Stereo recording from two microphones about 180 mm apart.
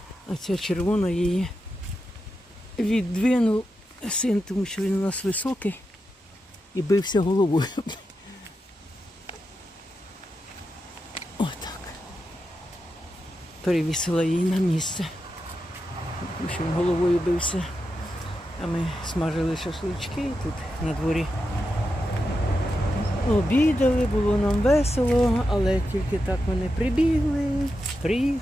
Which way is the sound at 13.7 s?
Centre (ahead or behind).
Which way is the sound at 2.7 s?
5° left (ahead or behind).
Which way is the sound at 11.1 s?
25° left (ahead or behind).